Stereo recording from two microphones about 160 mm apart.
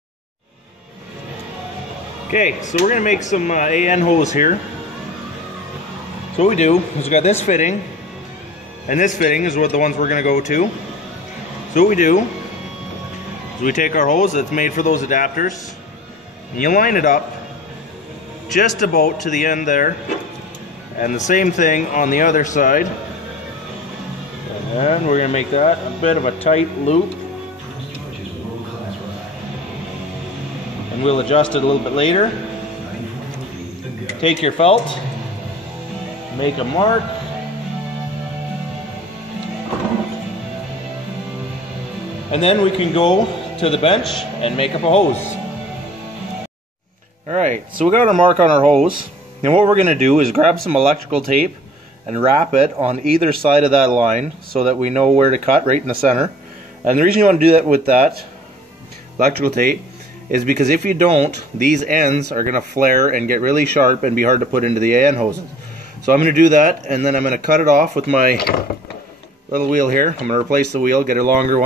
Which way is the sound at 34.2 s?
35° left (ahead or behind).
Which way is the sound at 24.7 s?
45° left (ahead or behind).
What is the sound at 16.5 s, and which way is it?
Speech, 60° left (ahead or behind).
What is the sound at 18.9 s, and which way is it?
Speech, 75° left (ahead or behind).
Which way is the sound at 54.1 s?
50° right (ahead or behind).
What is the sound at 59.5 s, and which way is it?
Speech, 55° right (ahead or behind).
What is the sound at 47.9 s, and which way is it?
Speech, 45° right (ahead or behind).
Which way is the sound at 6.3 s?
45° left (ahead or behind).